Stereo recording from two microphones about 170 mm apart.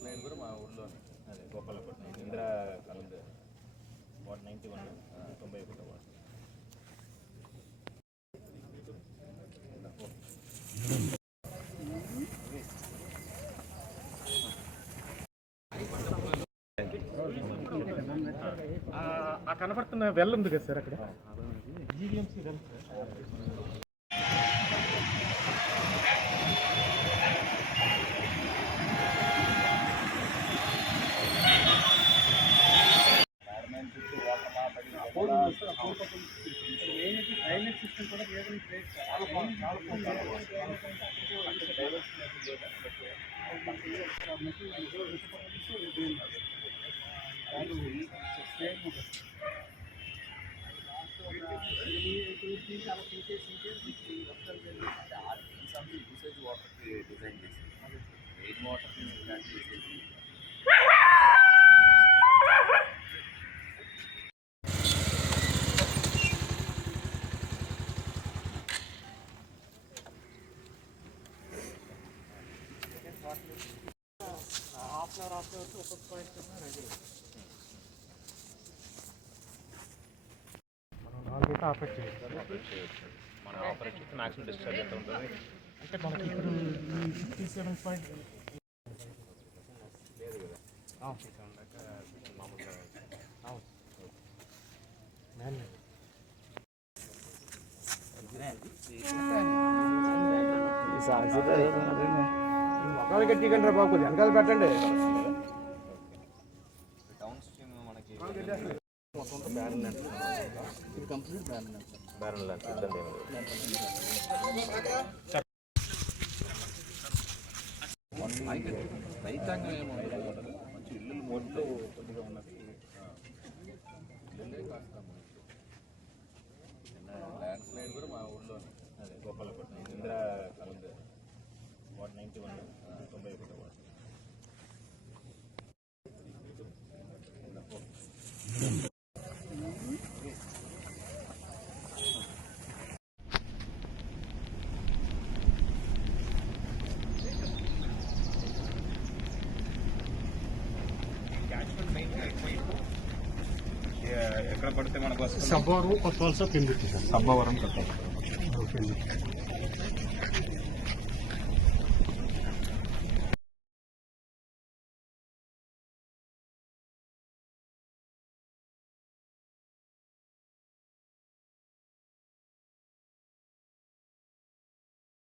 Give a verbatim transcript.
నేను కూడా మా ఊళ్ళోనే అదే Gopalapatnam Indira college ward ninety one తొంభై ఒకటో వార్డు. ఆ కనపడుతున్న వెల్ ఉంది కదా సార్ అక్కడ GVMC well sir. Drainage system కూడా యూసేజ్ వాటర్కి డిజైన్ చేసి రెయిన్ వాటర్కి ఇలాంటి చేసేది. హాఫ్ అవర్ హాఫ్ అవర్స్ ఒక్కొక్క పాయింట్ రెడీ. మనం నాలుగైతే ఆపరేట్ చేయొచ్చు ఆపరేట్ చేయొచ్చు మనం ఆపరేట్ చేస్తే మ్యాక్సిమం డిశ్చార్జ్ ఎంత ఉంటుంది అంటే మనకి ఇప్పుడు ఫిఫ్టీ సెవెన్ పాయింట్ లేదు కదా ఫిఫ్టీ సెవెన్ దాకా మామూలుగా మ్యాన్యువల్ మొక్కలు గట్టికండి రా బాబు వెనకాల పెట్టండి. డౌన్ స్ట్రీమ్ మనకి మొత్తం బ్యారల్ లెంత్ ఇది complete barrel length barrel length ఇద్దండి. రైతాంగం ఏమవుతుంది మంచి ఇల్లు మొదలు కొద్దిగా ఉన్నది ఇల్లే కాస్తాము. ల్యాండ్ స్లైడ్ కూడా మా ఊళ్ళోనే అదే Gopalapatnam Indira college ward ninety one తొంభై ఒకటో వార్డు. ఎక్కడ పడితే మనకు సబ్బవరం కొత్తవలస పెందుర్తి సార్ సబ్బవరం కొత్తవలస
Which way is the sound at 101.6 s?
55° right (ahead or behind).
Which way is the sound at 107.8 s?
5° right (ahead or behind).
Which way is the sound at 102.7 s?
20° right (ahead or behind).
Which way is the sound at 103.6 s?
20° right (ahead or behind).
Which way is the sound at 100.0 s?
25° right (ahead or behind).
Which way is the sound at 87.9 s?
20° left (ahead or behind).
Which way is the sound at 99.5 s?
35° right (ahead or behind).